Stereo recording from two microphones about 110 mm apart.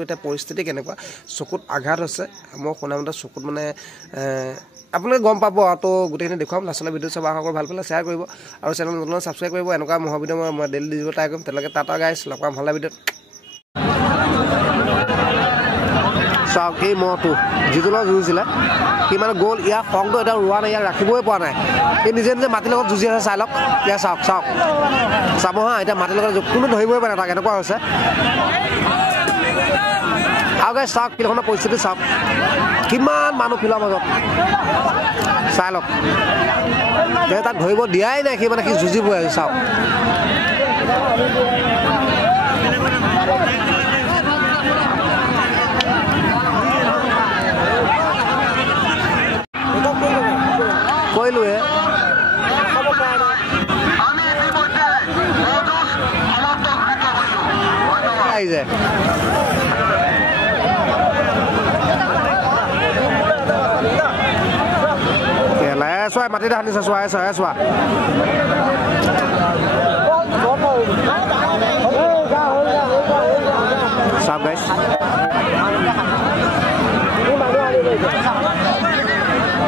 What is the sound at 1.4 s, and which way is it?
Speech, 10° right (ahead or behind).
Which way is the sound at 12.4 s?
15° right (ahead or behind).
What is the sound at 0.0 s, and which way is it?
Speech, centre (ahead or behind).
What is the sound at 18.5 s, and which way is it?
Speech, 40° left (ahead or behind).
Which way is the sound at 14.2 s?
45° left (ahead or behind).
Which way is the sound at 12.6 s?
Centre (ahead or behind).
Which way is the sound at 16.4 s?
10° left (ahead or behind).